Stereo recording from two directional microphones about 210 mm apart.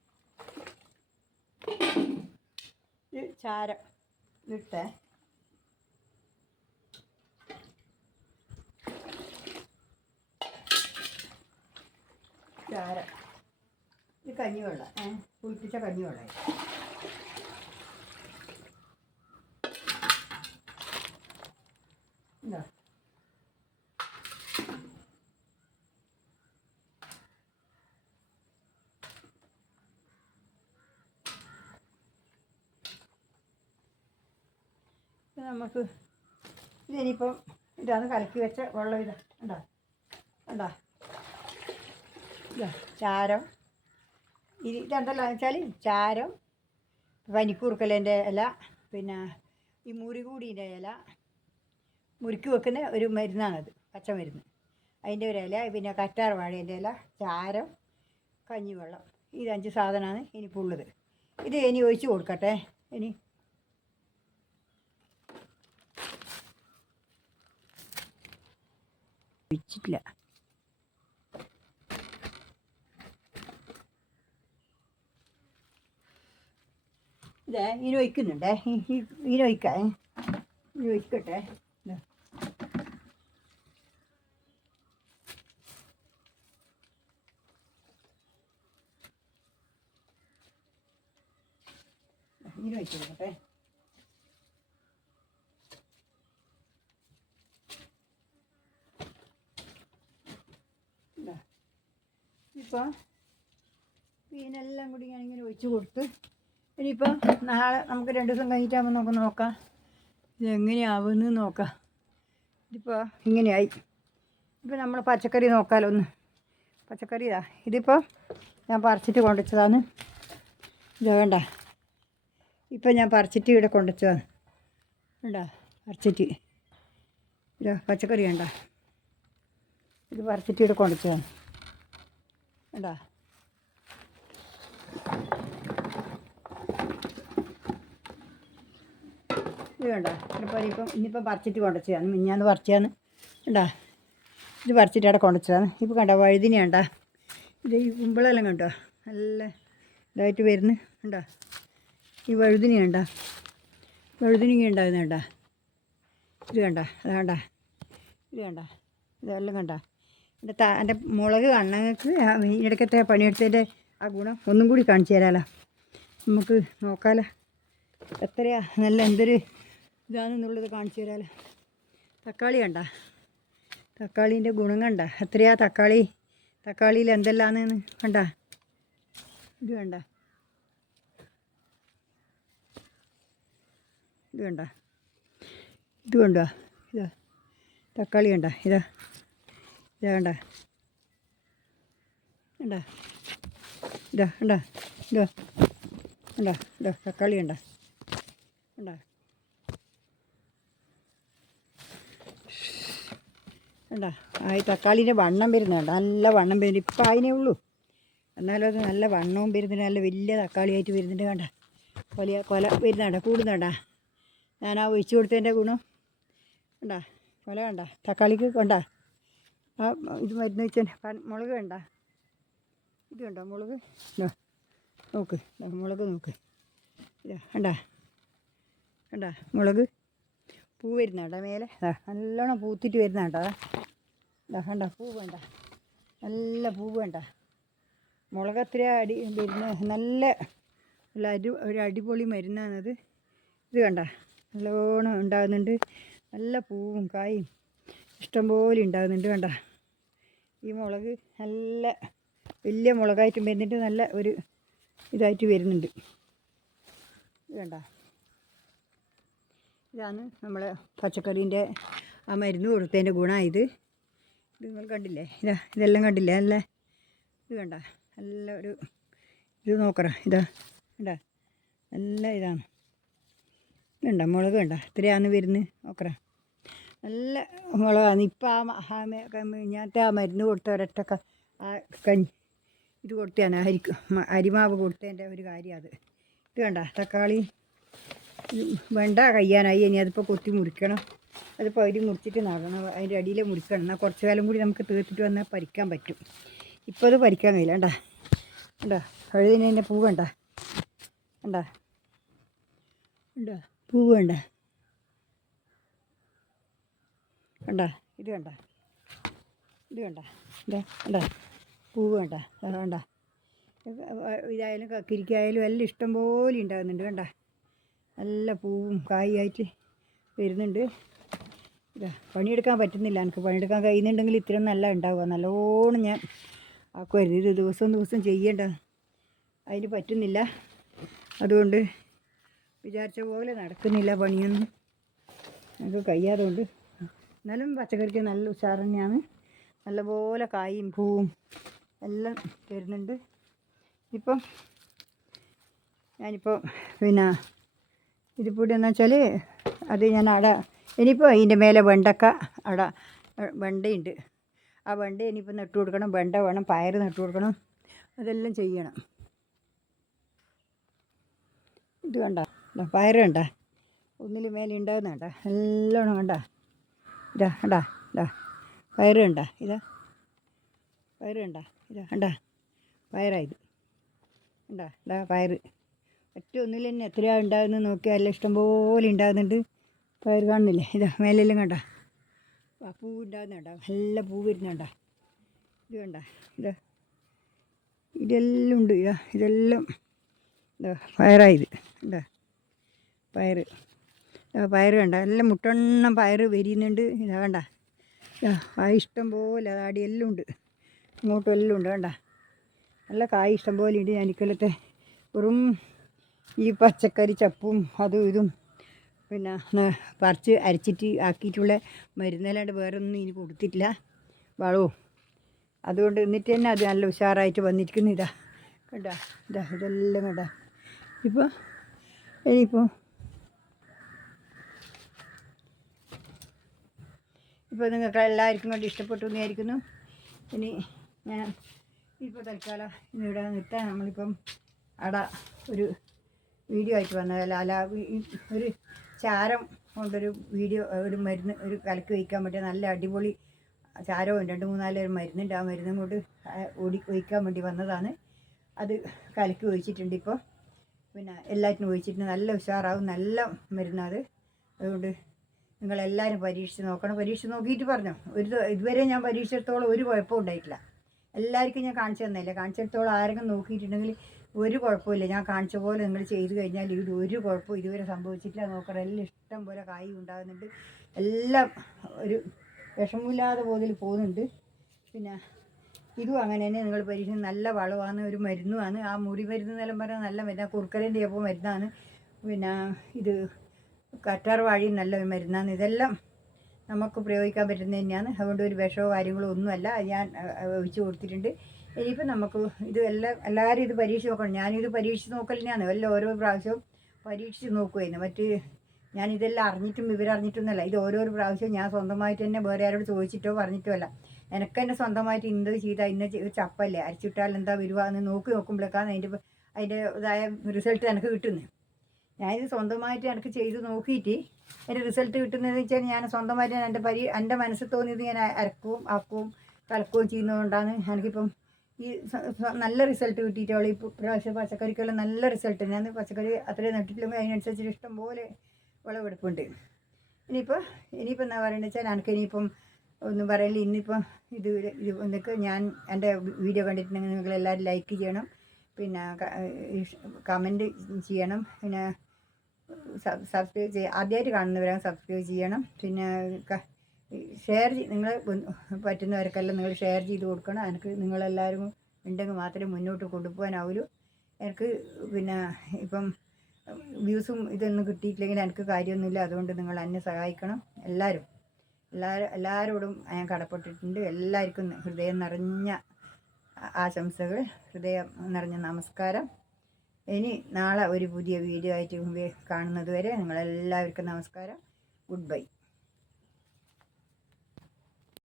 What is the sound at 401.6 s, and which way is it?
Speech, 5° left (ahead or behind).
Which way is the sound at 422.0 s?
30° left (ahead or behind).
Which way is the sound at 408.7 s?
Centre (ahead or behind).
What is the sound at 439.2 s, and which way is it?
Speech, 15° right (ahead or behind).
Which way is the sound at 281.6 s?
40° right (ahead or behind).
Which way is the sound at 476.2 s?
15° right (ahead or behind).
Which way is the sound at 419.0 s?
15° right (ahead or behind).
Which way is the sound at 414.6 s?
Centre (ahead or behind).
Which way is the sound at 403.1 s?
25° right (ahead or behind).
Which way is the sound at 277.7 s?
30° left (ahead or behind).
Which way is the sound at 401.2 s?
30° left (ahead or behind).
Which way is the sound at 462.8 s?
15° right (ahead or behind).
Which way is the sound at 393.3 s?
60° left (ahead or behind).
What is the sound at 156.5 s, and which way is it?
Speech, 50° left (ahead or behind).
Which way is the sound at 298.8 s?
45° right (ahead or behind).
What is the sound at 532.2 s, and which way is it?
A woman's voice, 15° right (ahead or behind).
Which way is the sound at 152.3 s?
55° left (ahead or behind).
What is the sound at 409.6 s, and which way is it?
Speech, 30° left (ahead or behind).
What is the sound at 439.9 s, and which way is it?
Speech, 10° right (ahead or behind).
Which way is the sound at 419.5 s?
Centre (ahead or behind).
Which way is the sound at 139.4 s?
Centre (ahead or behind).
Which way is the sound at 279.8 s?
25° left (ahead or behind).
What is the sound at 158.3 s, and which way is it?
Speech, 25° left (ahead or behind).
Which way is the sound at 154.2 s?
45° left (ahead or behind).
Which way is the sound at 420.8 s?
50° left (ahead or behind).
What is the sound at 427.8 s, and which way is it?
Speech, centre (ahead or behind).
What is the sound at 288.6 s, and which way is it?
Speech, 50° right (ahead or behind).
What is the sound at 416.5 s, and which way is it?
Speech, 5° right (ahead or behind).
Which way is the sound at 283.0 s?
50° right (ahead or behind).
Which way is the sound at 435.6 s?
10° right (ahead or behind).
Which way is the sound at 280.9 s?
15° right (ahead or behind).